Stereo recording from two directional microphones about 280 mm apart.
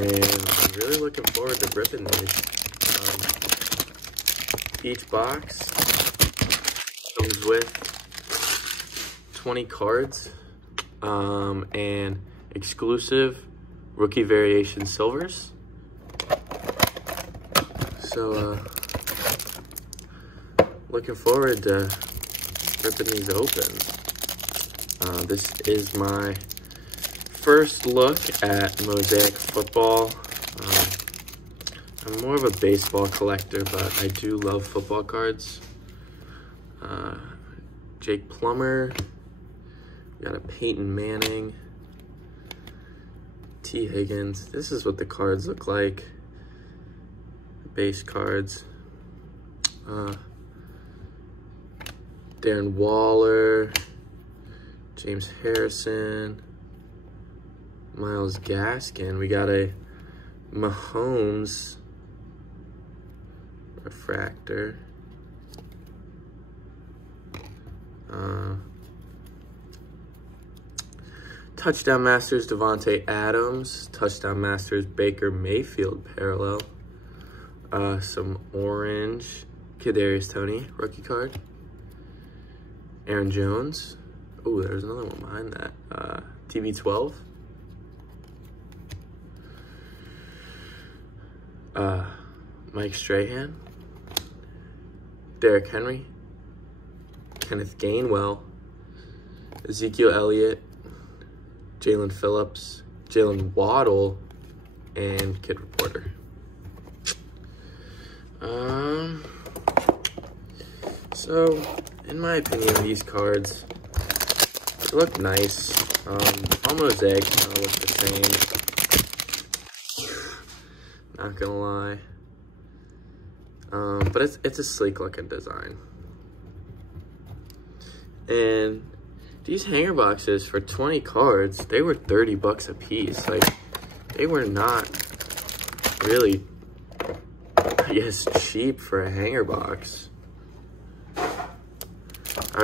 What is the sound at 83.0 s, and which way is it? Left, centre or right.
Speech, centre.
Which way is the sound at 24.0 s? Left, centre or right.
Centre.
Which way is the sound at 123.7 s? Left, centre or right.
Centre.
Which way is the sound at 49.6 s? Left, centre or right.
Centre.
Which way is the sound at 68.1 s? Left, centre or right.
Centre.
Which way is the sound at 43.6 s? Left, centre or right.
Centre.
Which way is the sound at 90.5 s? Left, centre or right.
Centre.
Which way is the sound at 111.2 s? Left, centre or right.
Centre.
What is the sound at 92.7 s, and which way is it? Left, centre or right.
Speech, centre.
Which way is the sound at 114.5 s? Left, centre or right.
Centre.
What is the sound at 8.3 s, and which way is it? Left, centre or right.
Crushing, centre.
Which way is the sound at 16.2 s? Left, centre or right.
Centre.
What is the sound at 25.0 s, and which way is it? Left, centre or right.
Speech, centre.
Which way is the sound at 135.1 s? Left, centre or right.
Centre.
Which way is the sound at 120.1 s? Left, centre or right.
Centre.